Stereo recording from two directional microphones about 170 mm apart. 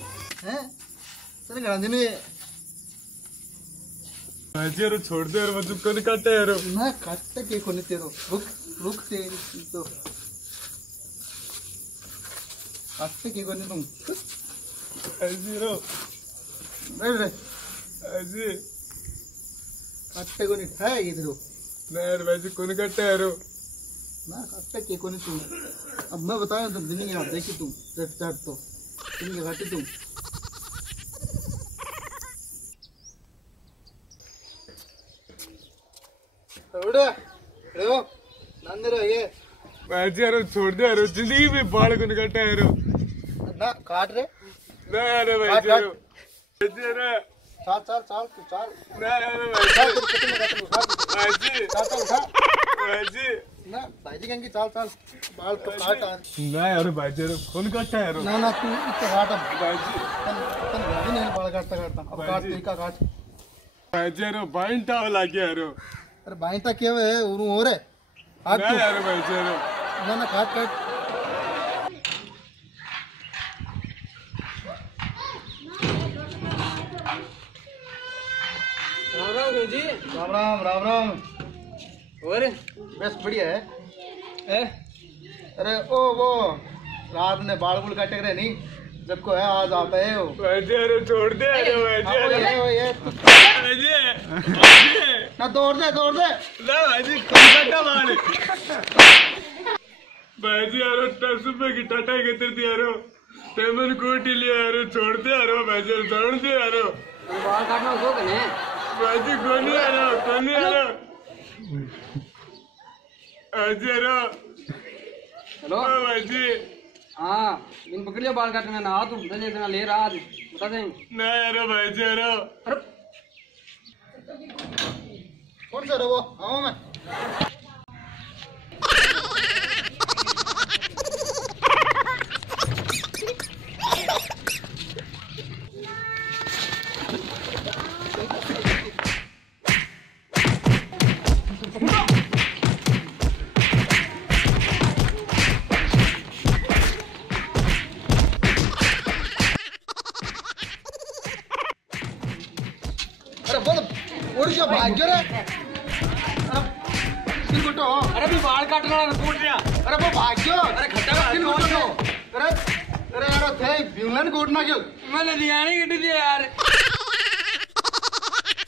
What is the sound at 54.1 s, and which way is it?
Speech, 10° left (ahead or behind).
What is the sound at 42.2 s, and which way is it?
Speech, 10° right (ahead or behind).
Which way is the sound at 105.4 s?
10° left (ahead or behind).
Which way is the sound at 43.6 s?
5° left (ahead or behind).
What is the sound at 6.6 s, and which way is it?
Speech, centre (ahead or behind).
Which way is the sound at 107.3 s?
Centre (ahead or behind).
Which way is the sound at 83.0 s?
5° right (ahead or behind).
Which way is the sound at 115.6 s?
Centre (ahead or behind).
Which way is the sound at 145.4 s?
Centre (ahead or behind).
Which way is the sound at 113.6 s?
15° left (ahead or behind).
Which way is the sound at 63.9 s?
5° right (ahead or behind).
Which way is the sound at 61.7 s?
Centre (ahead or behind).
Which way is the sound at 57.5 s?
Centre (ahead or behind).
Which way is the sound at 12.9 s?
10° right (ahead or behind).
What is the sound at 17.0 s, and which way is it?
Speech, 15° right (ahead or behind).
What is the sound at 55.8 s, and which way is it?
Speech, 35° left (ahead or behind).